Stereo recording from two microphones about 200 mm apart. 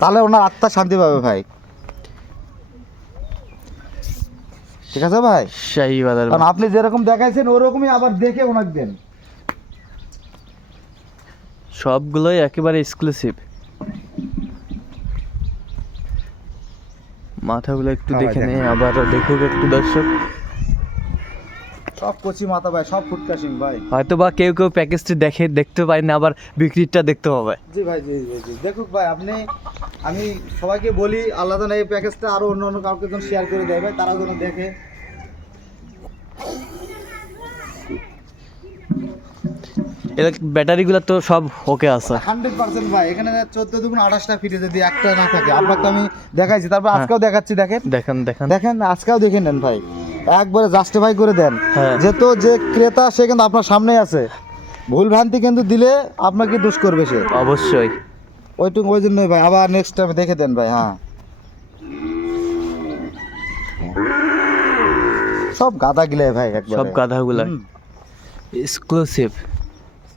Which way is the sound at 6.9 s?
30° right (ahead or behind).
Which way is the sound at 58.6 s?
25° left (ahead or behind).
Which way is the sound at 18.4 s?
Centre (ahead or behind).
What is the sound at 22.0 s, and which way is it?
Speech, 25° left (ahead or behind).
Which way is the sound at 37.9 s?
60° right (ahead or behind).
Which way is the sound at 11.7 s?
Centre (ahead or behind).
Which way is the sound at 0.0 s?
10° left (ahead or behind).